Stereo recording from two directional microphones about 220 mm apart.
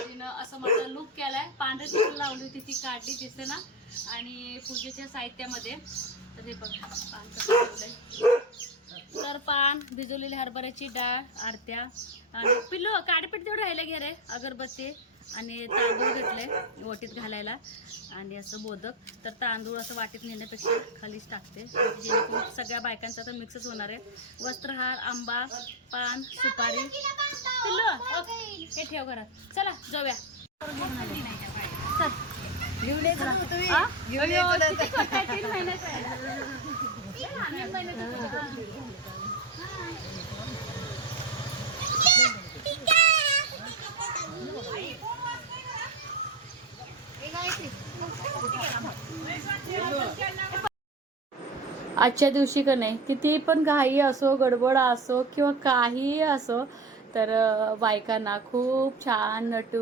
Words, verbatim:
तिनं असं माझा लुक केलाय. पांढरी टिकली लावली होती ती काढली दिसते ना. आणि पूजेच्या साहित्यामध्ये तर हे बघ पान कसं ठेवलंय. तर पान, भिजवलेली हरभऱ्याची डाळ, आरत्या आणि पिल्लू काडीपीठ तेवढं राहिलं घे रे, अगरबत्ती आणि तांदूळ घेतले ओटीत घालायला आणि असं मोदक. तर तांदूळ असं वाटीत नेण्यापेक्षा खालीच टाकते जेणेकरून सगळ्या बायकांचा तर मिक्सच होणार आहे. वस्त्रहार, आंबा, पान, सुपारी. पिल्लू हे ठेव घरात. चला जाऊया. चल तीन महिन्यात आजच्या दिवशी का नाही किती पण घाई असो, गडबड असो किंवा काही असो, तर बायकांना खूप छान नटू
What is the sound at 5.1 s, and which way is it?
A woman's voice, 5° left (ahead or behind).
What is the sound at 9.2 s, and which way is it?
A woman's voice, 25° left (ahead or behind).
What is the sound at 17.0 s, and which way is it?
Speech, 30° left (ahead or behind).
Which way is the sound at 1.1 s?
5° left (ahead or behind).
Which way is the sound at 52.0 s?
15° right (ahead or behind).